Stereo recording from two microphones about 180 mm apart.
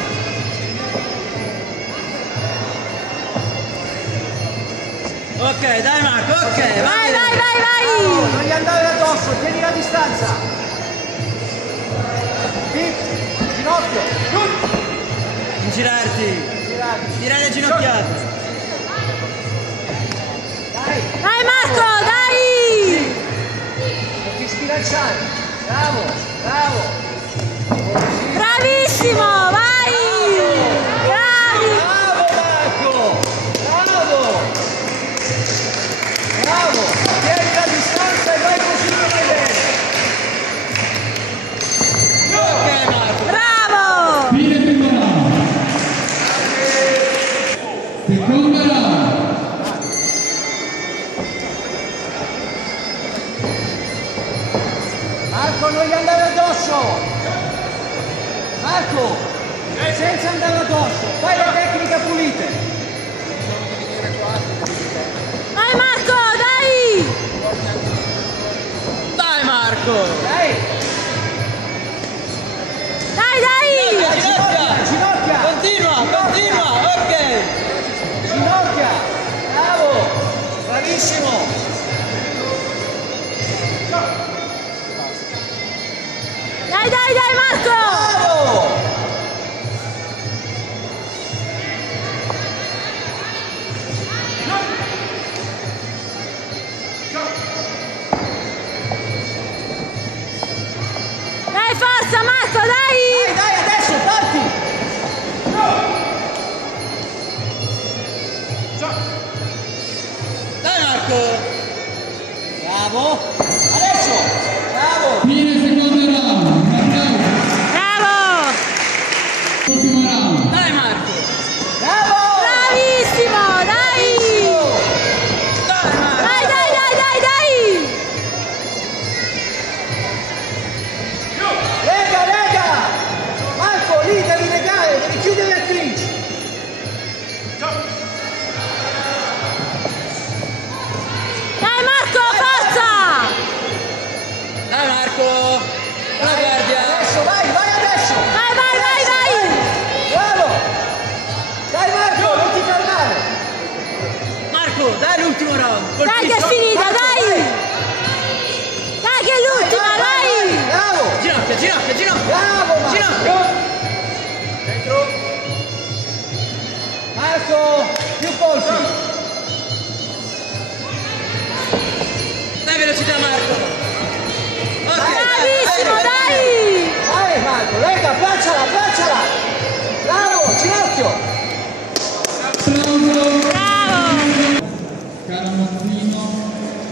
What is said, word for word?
Ok, dai Marco, ok, vai, vai, vai, vai, vai. Oh, non gli andare addosso, tieni la distanza. Pip, ginocchio, non girarti, tirare le ginocchiate. Dai, dai Marco, dai. Non ti sbilanciare, bravo, bravo. Bravissimo, vai. Bravi. Bravo Marco, bravo. Bravo, tieni la distanza e vai così come bene. Ok Marco. Bravo! Fine primo round. Secondo round. Marco, non gli andare addosso. Marco, senza andare addosso. Fai la tecnica pulite. Vai Marco, dai! Dai Marco! Dai! Dai, dai! Ginocchia, ginocchia! Ginocchia. Continua, ginocchia. Continua, ok! Ginocchia! Bravo! Bravissimo! Dai, dai, dai Marco! Bravo! Forza Marco, dai! Dai, dai, adesso, parti! Dai Marco! Bravo! Adesso! Bravo! Fine secondo round! Bravo! Ultimo round! Dai Marco! Bravo! Bravissimo! Dai! Dai Marco! Dai, dai, dai, dai, dai! Lega, lega! Marco, lì devi legare, devi chiudere il clinch. Dai Marco, vai, forza! Dai Marco! La guardia! Adesso, vai, vai adesso! Vai, vai, vai, vai! Bravo! Dai Marco, non ti fermare! Marco, dai l'ultimo round! Dai che è finita, Marco, dai! Vai. Dai che è l'ultima, dai! Vai. Bravo! Ginocchia, ginocchia, ginocchia! Bravo Marco! Ginocchio! Dentro! Marco! Più colpi! Dai velocità Marco! Ok! Bravissimo, dai! Dai, dai Marco, lega, placciala, placciala! Bravo, ginocchio! Bravo! Bravo! Caro Martino!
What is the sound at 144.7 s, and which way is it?
Music, 55° right (ahead or behind).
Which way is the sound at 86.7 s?
15° left (ahead or behind).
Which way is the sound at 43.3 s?
10° left (ahead or behind).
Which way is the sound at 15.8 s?
50° right (ahead or behind).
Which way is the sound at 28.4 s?
15° left (ahead or behind).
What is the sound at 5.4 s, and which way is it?
Speech, 45° right (ahead or behind).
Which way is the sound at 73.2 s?
15° left (ahead or behind).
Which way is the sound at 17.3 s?
45° right (ahead or behind).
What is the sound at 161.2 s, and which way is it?
Music, 55° right (ahead or behind).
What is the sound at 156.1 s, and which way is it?
Chatter, 10° left (ahead or behind).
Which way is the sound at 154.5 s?
50° right (ahead or behind).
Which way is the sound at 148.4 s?
10° left (ahead or behind).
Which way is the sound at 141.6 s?
10° left (ahead or behind).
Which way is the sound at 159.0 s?
15° left (ahead or behind).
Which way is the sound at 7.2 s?
15° left (ahead or behind).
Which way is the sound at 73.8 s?
35° right (ahead or behind).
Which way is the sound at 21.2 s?
10° left (ahead or behind).